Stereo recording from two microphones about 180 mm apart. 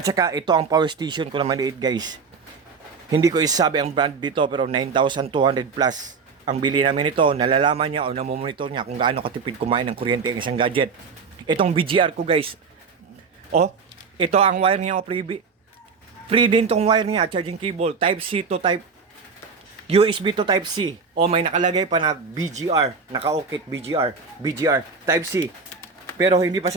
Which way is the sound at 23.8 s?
35° right (ahead or behind).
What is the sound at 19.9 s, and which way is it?
Speech, 30° right (ahead or behind).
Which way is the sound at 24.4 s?
15° right (ahead or behind).